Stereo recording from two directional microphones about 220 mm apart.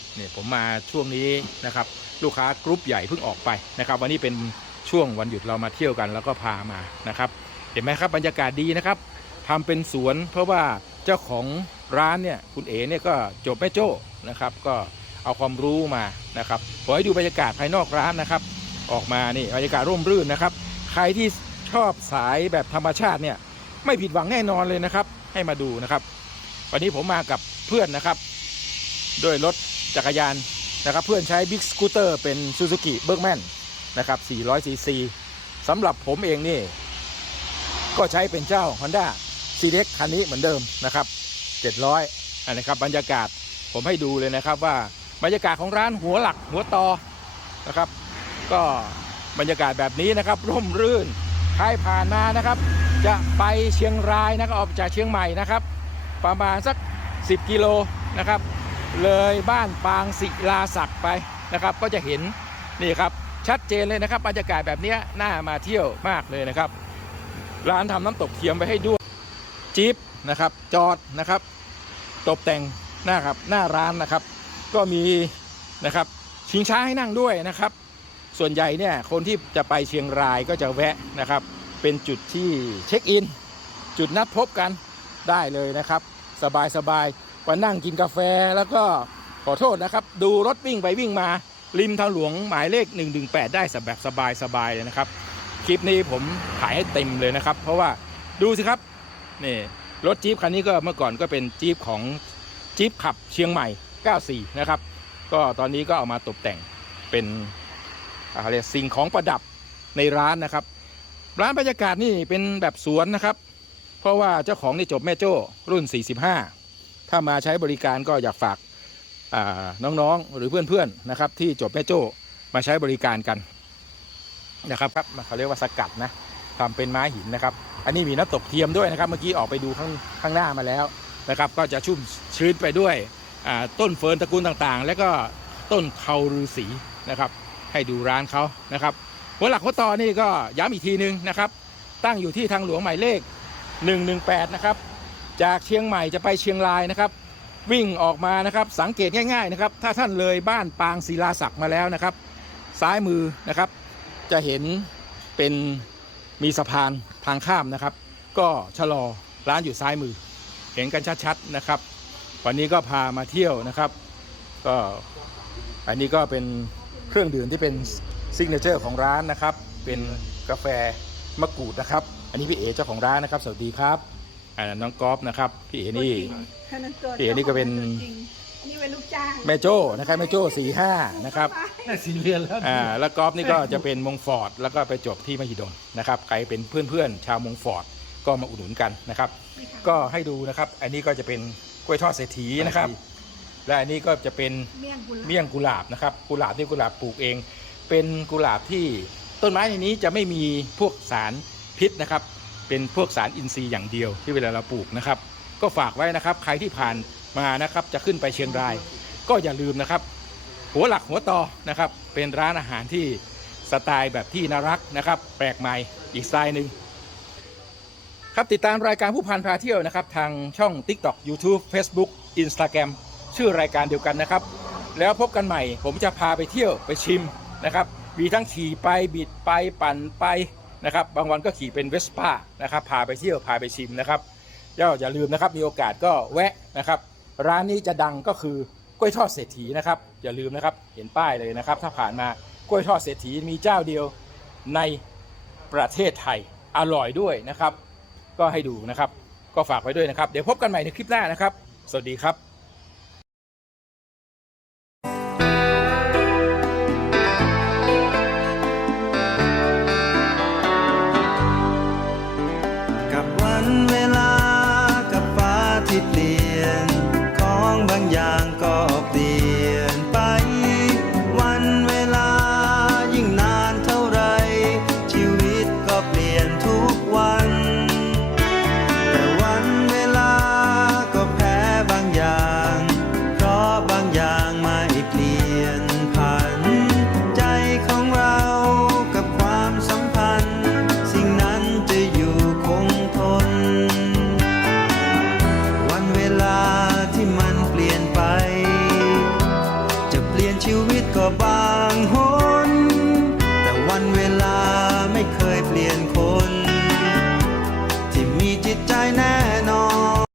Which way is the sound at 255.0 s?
Centre (ahead or behind).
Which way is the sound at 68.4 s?
5° right (ahead or behind).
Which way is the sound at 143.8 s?
5° right (ahead or behind).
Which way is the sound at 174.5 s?
5° right (ahead or behind).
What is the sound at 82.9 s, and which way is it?
Speech, 20° right (ahead or behind).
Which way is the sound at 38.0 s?
15° right (ahead or behind).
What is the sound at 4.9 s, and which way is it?
Speech, centre (ahead or behind).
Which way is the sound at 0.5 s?
15° left (ahead or behind).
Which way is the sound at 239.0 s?
10° right (ahead or behind).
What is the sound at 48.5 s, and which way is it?
Speech, 5° right (ahead or behind).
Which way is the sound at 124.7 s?
10° right (ahead or behind).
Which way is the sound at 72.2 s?
5° right (ahead or behind).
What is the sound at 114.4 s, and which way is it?
Speech, 5° right (ahead or behind).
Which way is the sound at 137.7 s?
Centre (ahead or behind).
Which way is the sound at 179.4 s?
10° right (ahead or behind).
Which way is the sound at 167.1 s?
20° right (ahead or behind).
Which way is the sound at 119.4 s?
10° right (ahead or behind).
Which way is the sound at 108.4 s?
10° right (ahead or behind).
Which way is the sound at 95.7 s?
10° right (ahead or behind).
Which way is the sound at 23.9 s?
10° right (ahead or behind).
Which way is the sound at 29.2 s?
5° right (ahead or behind).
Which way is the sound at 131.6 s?
Centre (ahead or behind).